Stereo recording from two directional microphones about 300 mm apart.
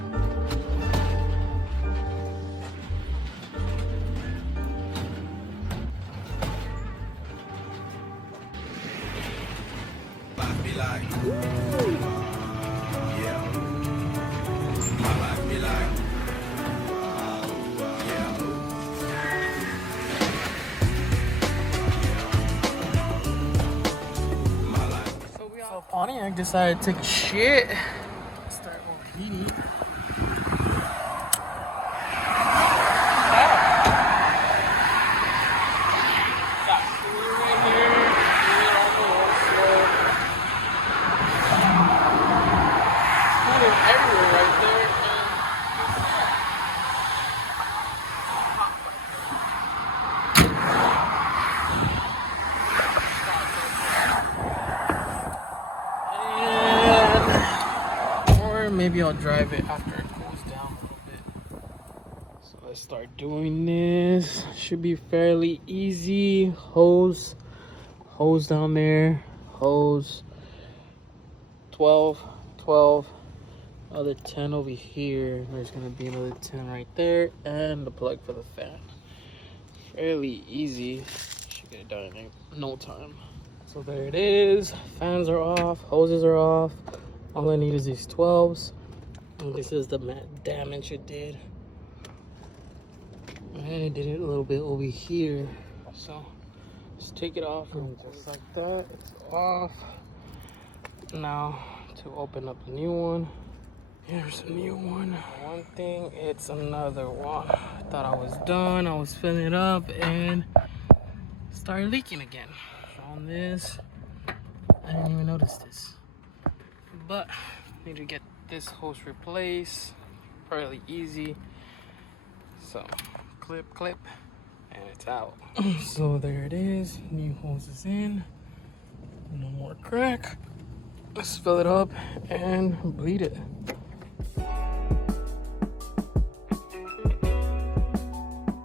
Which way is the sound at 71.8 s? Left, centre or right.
Right.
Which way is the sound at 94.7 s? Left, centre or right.
Centre.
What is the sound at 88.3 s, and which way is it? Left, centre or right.
Speech, centre.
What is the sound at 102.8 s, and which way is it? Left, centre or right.
Speech, centre.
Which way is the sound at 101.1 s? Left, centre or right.
Centre.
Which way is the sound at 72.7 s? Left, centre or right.
Centre.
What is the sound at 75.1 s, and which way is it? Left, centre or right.
Speech, centre.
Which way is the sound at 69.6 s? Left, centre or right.
Centre.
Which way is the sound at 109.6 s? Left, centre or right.
Centre.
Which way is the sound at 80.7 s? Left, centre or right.
Centre.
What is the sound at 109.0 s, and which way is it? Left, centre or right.
Speech, right.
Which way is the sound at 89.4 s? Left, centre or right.
Centre.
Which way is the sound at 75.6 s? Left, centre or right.
Centre.